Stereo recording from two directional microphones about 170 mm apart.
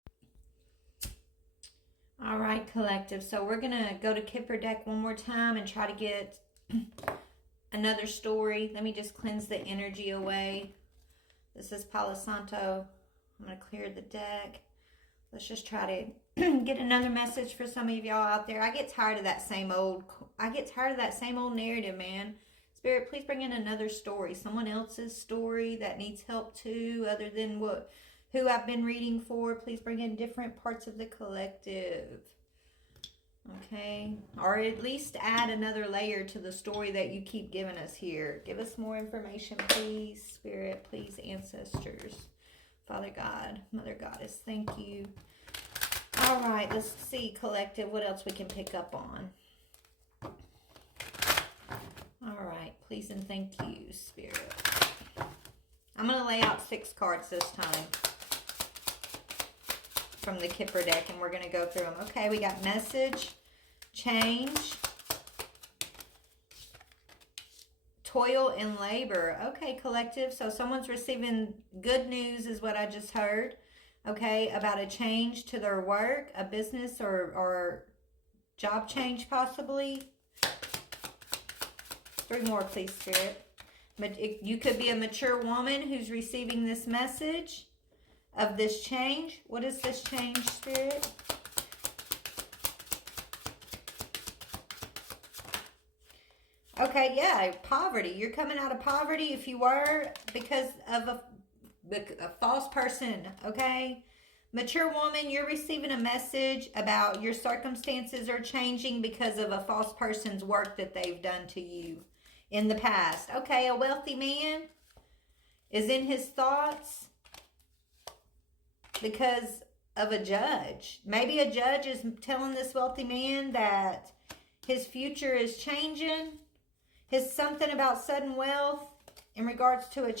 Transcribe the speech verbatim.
All right, collective. So we're going to go to Kipper deck one more time and try to get another story. Let me just cleanse the energy away. This is Palo Santo. I'm going to clear the deck. Let's just try to get another message for some of y'all out there. I get tired of that same old, I get tired of that same old narrative, man. Spirit, please bring in another story. Someone else's story that needs help too, other than what who I've been reading for. Please bring in different parts of the collective. Okay. Or at least add another layer to the story that you keep giving us here. Give us more information, please. Spirit, please, ancestors. Father God, Mother Goddess, thank you. All right, let's see, collective, what else we can pick up on. All right, please and thank you, Spirit. I'm going to lay out six cards this time from the Kipper deck, and we're going to go through them. Okay, we got message, change, toil and labor. Okay, collective. So someone's receiving good news is what I just heard. Okay, about a change to their work, a business or, or job change possibly. Three more, please, Spirit. But it, you could be a mature woman who's receiving this message of this change. What is this change, Spirit? Okay, yeah, poverty. You're coming out of poverty if you were because of a, a false person, okay? Mature woman, you're receiving a message about your circumstances are changing because of a false person's work that they've done to you in the past. Okay, a wealthy man is in his thoughts because of a judge. Maybe a judge is telling this wealthy man that his future is changing. His something about sudden wealth in regards to a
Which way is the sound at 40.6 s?
45° left (ahead or behind).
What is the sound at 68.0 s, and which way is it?
A woman's voice, 45° left (ahead or behind).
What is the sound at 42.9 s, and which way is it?
Speech, 45° left (ahead or behind).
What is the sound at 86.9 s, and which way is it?
Speech, 40° left (ahead or behind).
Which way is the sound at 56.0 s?
45° left (ahead or behind).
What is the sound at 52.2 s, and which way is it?
Speech, 45° left (ahead or behind).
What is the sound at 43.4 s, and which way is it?
Speech, 45° left (ahead or behind).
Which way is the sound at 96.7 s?
40° left (ahead or behind).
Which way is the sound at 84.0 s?
45° left (ahead or behind).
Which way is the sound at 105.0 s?
40° left (ahead or behind).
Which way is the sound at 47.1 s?
45° left (ahead or behind).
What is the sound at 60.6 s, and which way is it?
Speech, 50° left (ahead or behind).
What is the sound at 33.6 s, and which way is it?
Speech, 45° left (ahead or behind).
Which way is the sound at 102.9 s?
45° left (ahead or behind).